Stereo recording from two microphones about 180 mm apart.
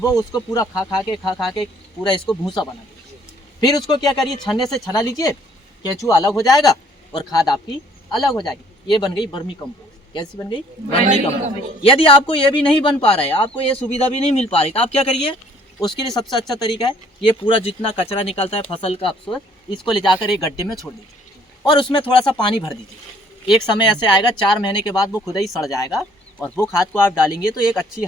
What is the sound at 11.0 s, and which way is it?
A man's voice, 40° right (ahead or behind).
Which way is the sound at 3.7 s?
20° left (ahead or behind).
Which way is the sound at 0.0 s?
20° left (ahead or behind).